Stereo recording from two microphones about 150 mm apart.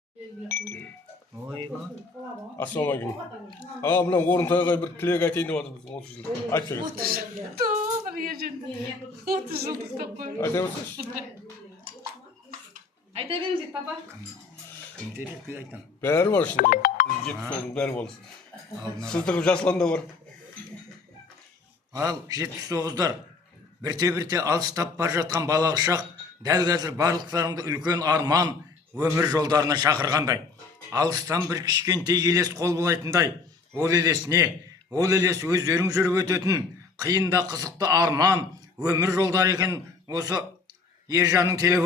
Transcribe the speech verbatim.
Assalomu alaykum. Ha, bilan o'rintoyga bir tilak aytayin deyapmiz o'ttiz yil. Aytib berasiz. To'g'ri yashin. o'ttiz yil tutib qo'y. Aytasiz. Aytavering, papa. Interaktiv aytdim. Bari bor shunda. yetti so'm bari bo'lsin. Siz tiqib jaslanda bor. Al жетпіс тоғыздар. Бірте-бірте алыстап бара жатқан балалық шақ, дәл қазір барлықтарыңды үлкен арман, өмір жолдарына шақырғандай. Алыстан бір кішкентай елес қол болайтындай. Ол елес не? Ол елес өздерің жүріп өтетін, қиында қызықты арман, өмір жолдары екен. Осы Ержанның телефоны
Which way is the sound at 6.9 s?
85° right.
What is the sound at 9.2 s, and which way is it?
A woman's voice, 90° right.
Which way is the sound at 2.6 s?
10° left (ahead or behind).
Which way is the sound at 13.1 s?
40° right (ahead or behind).